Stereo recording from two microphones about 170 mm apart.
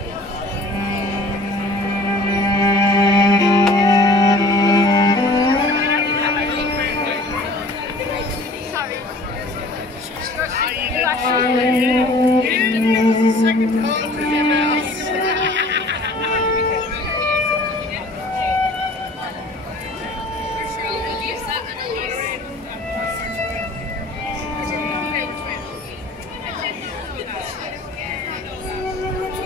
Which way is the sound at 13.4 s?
90° right.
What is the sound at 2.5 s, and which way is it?
Music, 20° left (ahead or behind).